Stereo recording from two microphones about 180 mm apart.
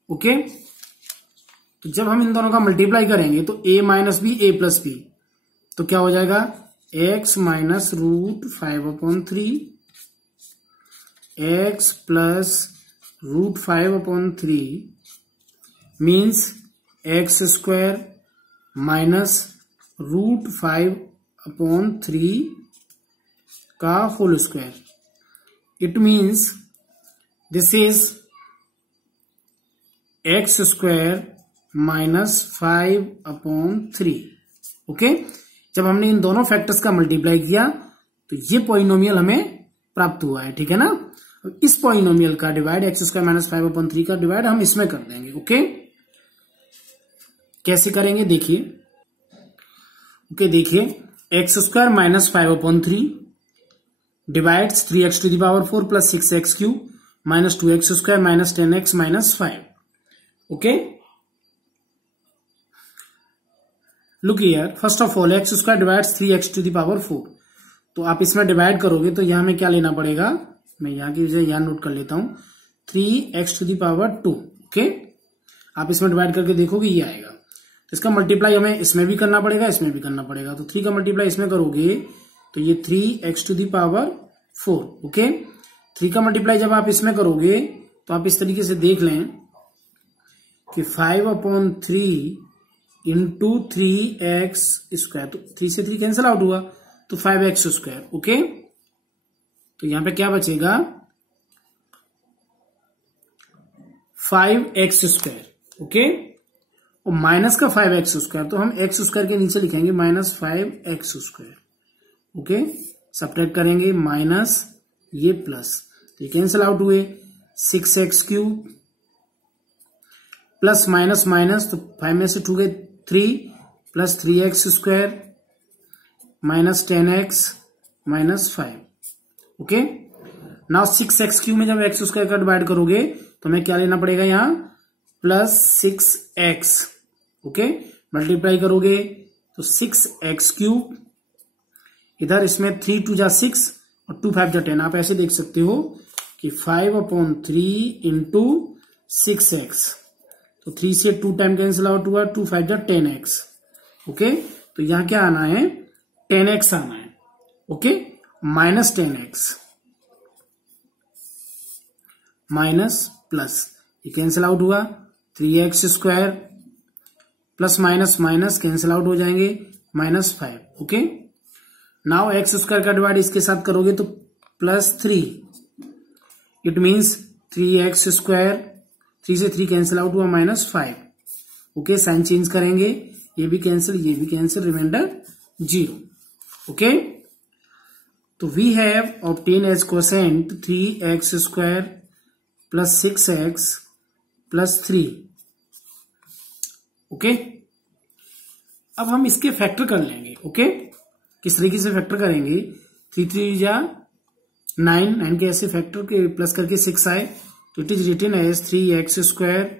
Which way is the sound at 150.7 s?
25° right (ahead or behind).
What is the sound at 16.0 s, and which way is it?
Speech, 15° right (ahead or behind).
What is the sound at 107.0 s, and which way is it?
Speech, 15° right (ahead or behind).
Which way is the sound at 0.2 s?
15° right (ahead or behind).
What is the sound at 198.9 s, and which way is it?
Speech, 15° right (ahead or behind).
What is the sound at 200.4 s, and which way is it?
Speech, 30° right (ahead or behind).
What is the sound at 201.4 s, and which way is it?
Speech, 15° right (ahead or behind).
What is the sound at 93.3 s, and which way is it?
Speech, 20° right (ahead or behind).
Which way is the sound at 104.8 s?
35° right (ahead or behind).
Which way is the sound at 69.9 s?
20° right (ahead or behind).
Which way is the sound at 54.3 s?
20° right (ahead or behind).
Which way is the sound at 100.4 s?
20° right (ahead or behind).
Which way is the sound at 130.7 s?
15° right (ahead or behind).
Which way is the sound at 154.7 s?
15° right (ahead or behind).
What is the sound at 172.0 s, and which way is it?
Speech, 15° right (ahead or behind).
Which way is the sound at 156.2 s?
15° right (ahead or behind).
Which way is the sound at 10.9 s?
20° right (ahead or behind).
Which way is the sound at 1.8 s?
15° right (ahead or behind).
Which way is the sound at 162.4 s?
20° right (ahead or behind).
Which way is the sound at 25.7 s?
15° right (ahead or behind).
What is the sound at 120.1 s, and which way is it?
Speech, 20° right (ahead or behind).